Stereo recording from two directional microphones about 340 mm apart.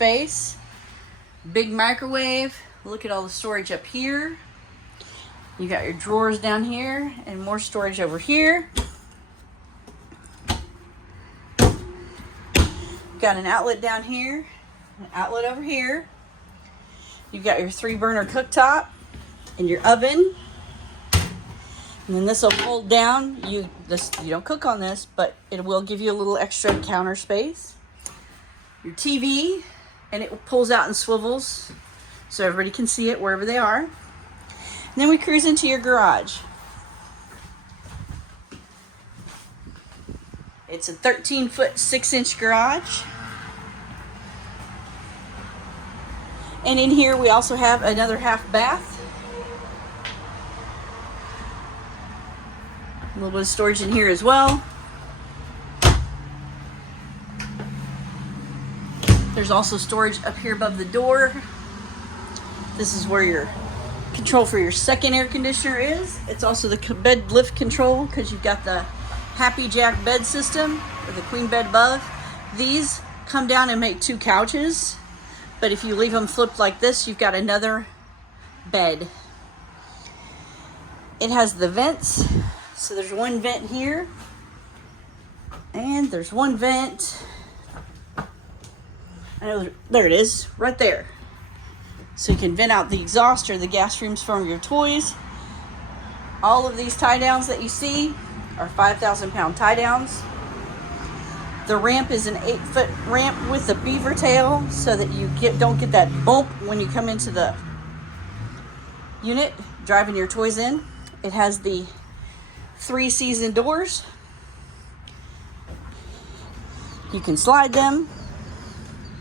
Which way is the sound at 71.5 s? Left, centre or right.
Centre.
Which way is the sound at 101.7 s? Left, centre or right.
Centre.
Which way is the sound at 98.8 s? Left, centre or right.
Centre.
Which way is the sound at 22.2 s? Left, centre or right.
Centre.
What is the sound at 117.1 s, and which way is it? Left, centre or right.
Speech, right.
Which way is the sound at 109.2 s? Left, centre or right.
Centre.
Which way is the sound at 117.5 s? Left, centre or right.
Centre.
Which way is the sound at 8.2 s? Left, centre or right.
Right.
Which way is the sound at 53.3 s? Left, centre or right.
Centre.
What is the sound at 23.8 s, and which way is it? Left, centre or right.
Speech, centre.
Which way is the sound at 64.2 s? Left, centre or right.
Centre.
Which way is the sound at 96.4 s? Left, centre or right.
Centre.